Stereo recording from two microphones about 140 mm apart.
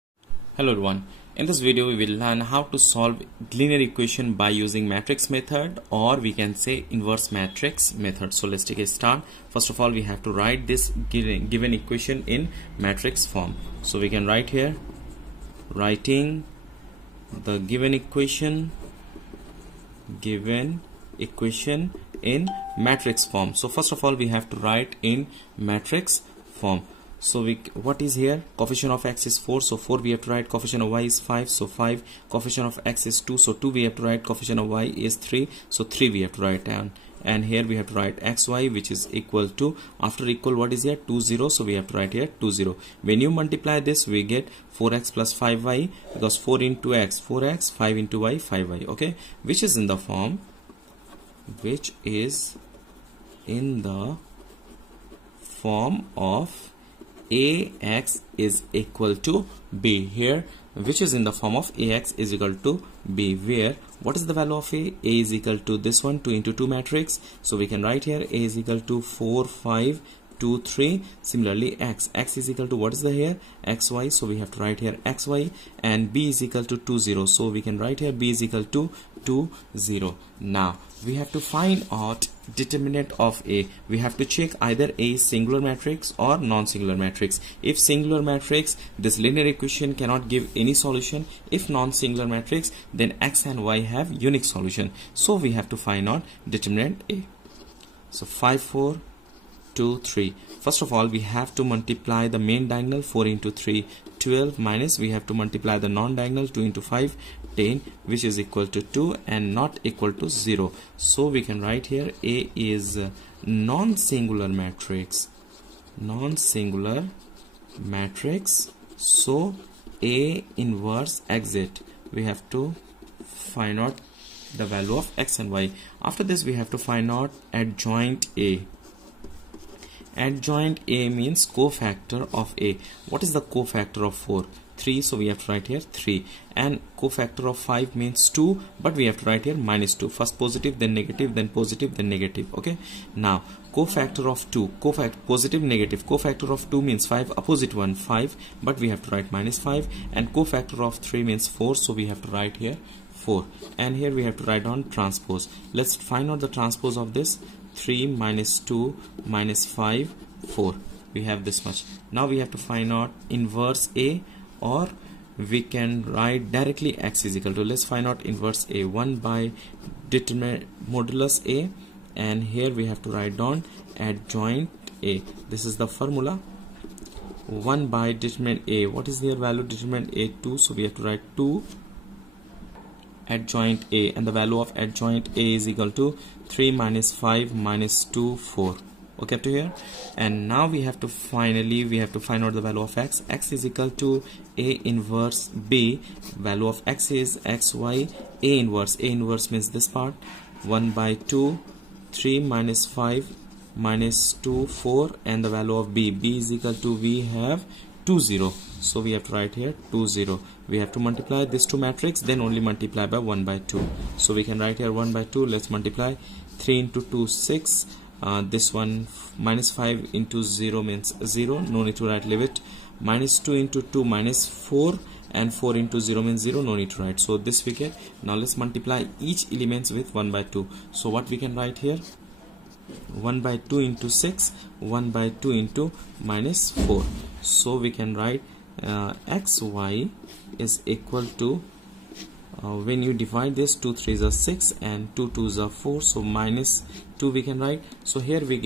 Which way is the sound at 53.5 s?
60° right (ahead or behind).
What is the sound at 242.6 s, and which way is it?
Speech, 40° right (ahead or behind).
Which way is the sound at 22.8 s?
60° right (ahead or behind).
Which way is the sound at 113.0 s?
50° right (ahead or behind).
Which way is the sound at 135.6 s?
55° right (ahead or behind).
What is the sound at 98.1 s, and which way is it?
Speech, 55° right (ahead or behind).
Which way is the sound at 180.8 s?
45° right (ahead or behind).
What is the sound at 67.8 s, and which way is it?
Speech, 50° right (ahead or behind).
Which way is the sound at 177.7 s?
45° right (ahead or behind).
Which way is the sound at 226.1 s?
45° right (ahead or behind).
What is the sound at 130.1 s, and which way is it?
Speech, 60° right (ahead or behind).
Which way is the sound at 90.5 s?
50° right (ahead or behind).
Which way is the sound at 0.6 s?
55° right (ahead or behind).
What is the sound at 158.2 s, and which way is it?
A man's voice, 50° right (ahead or behind).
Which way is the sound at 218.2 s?
45° right (ahead or behind).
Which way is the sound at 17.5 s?
65° right (ahead or behind).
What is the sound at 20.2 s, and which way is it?
A man's voice, 60° right (ahead or behind).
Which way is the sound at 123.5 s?
90° right.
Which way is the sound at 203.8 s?
50° right (ahead or behind).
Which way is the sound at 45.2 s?
55° right (ahead or behind).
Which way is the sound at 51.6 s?
55° right (ahead or behind).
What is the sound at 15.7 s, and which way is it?
Speech, 70° right (ahead or behind).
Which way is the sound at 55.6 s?
55° right (ahead or behind).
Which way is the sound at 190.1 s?
60° right (ahead or behind).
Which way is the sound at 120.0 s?
55° right (ahead or behind).